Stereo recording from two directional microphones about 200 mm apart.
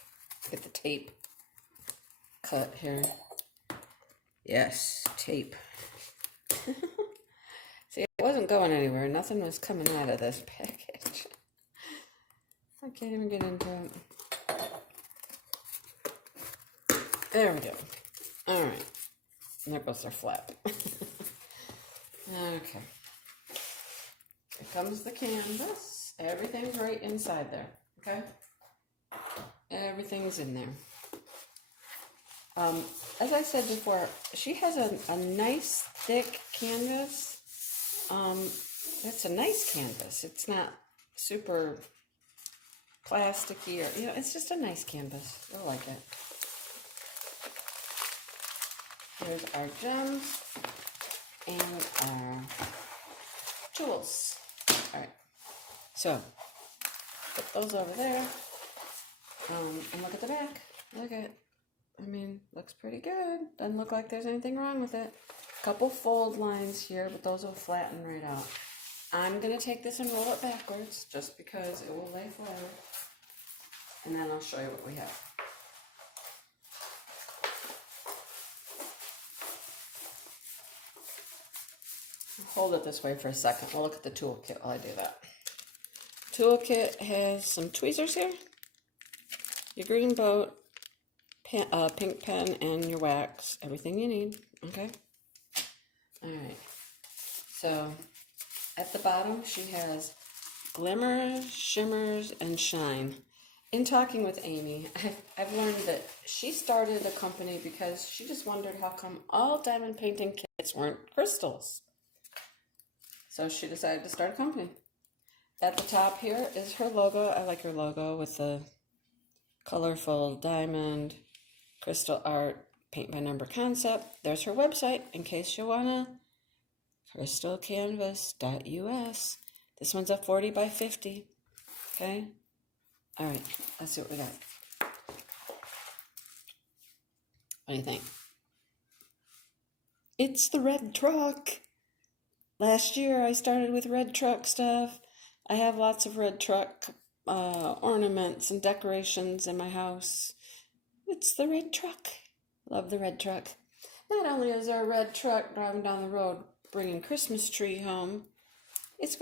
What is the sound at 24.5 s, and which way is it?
Speech, 40° left (ahead or behind).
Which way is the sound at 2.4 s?
45° left (ahead or behind).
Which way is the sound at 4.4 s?
50° left (ahead or behind).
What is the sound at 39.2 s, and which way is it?
Speech, 45° left (ahead or behind).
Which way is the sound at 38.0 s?
45° left (ahead or behind).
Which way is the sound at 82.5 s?
45° left (ahead or behind).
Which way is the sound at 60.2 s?
45° left (ahead or behind).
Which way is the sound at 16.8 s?
50° left (ahead or behind).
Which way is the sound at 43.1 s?
45° left (ahead or behind).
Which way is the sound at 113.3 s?
45° left (ahead or behind).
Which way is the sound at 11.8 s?
40° left (ahead or behind).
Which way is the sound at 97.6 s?
45° left (ahead or behind).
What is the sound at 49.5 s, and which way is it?
Speech, 35° left (ahead or behind).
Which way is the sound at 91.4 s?
35° left (ahead or behind).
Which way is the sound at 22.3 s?
45° left (ahead or behind).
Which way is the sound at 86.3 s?
40° left (ahead or behind).